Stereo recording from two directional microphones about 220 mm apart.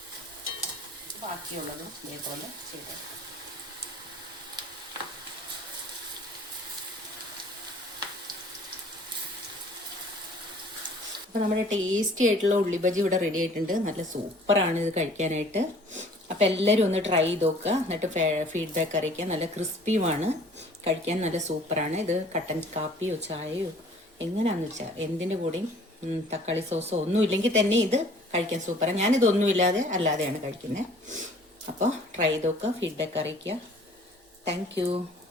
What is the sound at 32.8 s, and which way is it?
Speech, 50° right (ahead or behind).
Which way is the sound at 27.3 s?
60° right (ahead or behind).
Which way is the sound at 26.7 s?
30° right (ahead or behind).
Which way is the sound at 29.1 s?
30° right (ahead or behind).